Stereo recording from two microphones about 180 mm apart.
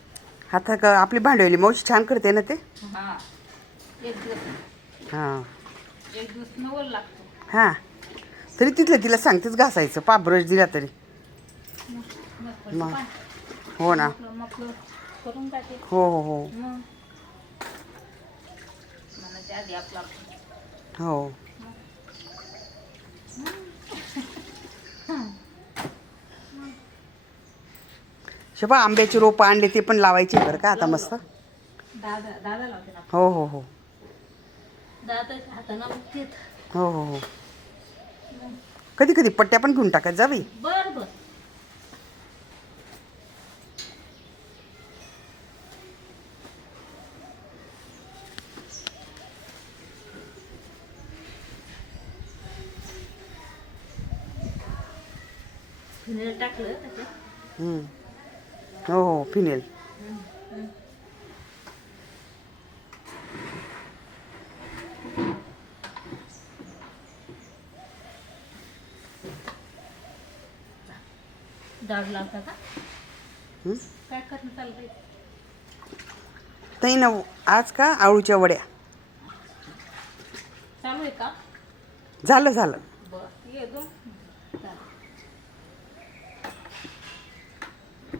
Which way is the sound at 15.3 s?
10° right (ahead or behind).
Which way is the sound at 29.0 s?
15° right (ahead or behind).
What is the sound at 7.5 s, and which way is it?
Speech, 15° right (ahead or behind).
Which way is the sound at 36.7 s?
15° right (ahead or behind).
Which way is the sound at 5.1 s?
10° right (ahead or behind).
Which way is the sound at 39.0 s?
15° right (ahead or behind).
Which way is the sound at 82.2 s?
10° right (ahead or behind).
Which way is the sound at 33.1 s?
15° right (ahead or behind).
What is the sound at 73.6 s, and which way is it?
Speech, 15° right (ahead or behind).